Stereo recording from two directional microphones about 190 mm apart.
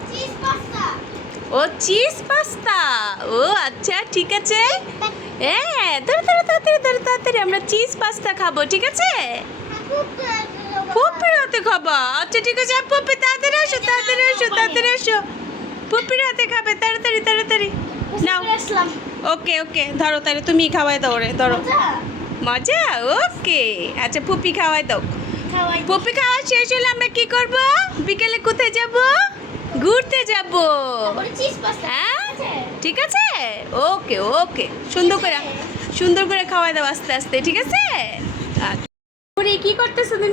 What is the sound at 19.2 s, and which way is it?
A woman's voice, centre (ahead or behind).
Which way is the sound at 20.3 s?
Centre (ahead or behind).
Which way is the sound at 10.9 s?
Centre (ahead or behind).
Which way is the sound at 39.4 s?
20° left (ahead or behind).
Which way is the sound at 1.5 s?
5° left (ahead or behind).